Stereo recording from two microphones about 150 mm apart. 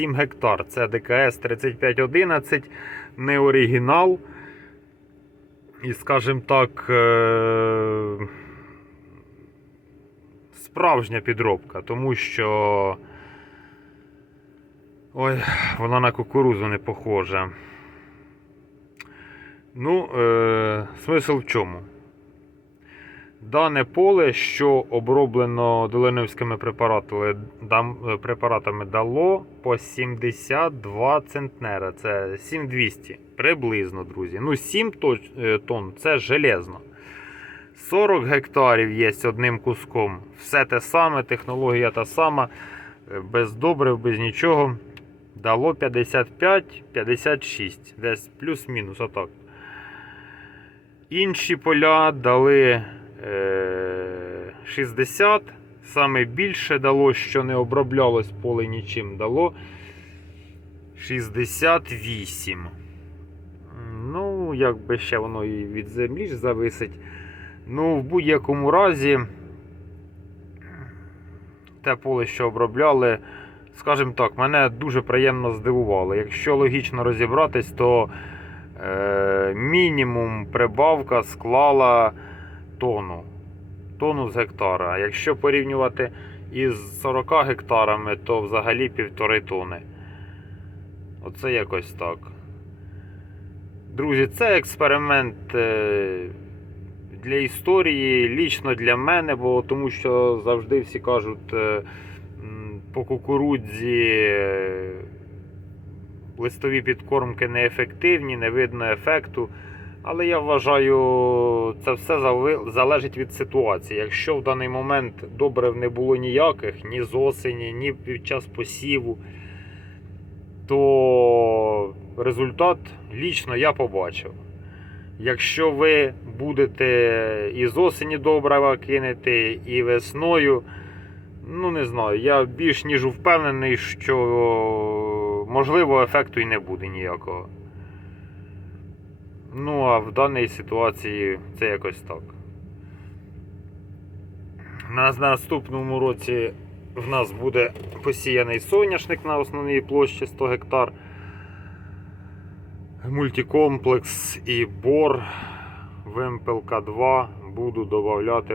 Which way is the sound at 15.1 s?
Centre (ahead or behind).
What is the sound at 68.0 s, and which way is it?
Speech, 5° left (ahead or behind).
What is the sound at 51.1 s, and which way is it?
Speech, 10° left (ahead or behind).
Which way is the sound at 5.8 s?
10° right (ahead or behind).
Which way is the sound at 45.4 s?
Centre (ahead or behind).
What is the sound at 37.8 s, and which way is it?
Speech, centre (ahead or behind).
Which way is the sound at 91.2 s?
5° left (ahead or behind).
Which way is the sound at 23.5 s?
Centre (ahead or behind).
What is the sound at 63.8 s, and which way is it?
Speech, 5° left (ahead or behind).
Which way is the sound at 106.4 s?
15° left (ahead or behind).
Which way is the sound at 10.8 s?
Centre (ahead or behind).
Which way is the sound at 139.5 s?
5° left (ahead or behind).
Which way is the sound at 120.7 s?
10° left (ahead or behind).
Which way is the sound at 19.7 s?
Centre (ahead or behind).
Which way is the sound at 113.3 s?
10° left (ahead or behind).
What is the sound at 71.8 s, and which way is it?
A man's voice, 5° left (ahead or behind).